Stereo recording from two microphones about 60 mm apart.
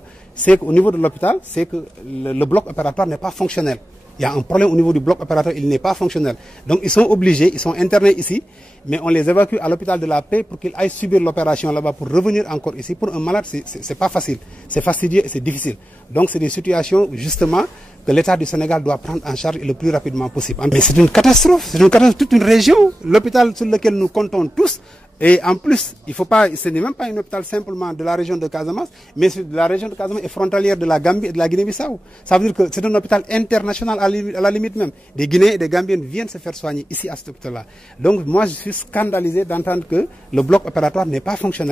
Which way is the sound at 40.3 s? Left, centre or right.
Centre.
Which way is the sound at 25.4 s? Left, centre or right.
Centre.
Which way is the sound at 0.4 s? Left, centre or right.
Left.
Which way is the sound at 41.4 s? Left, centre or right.
Left.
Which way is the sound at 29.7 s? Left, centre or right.
Centre.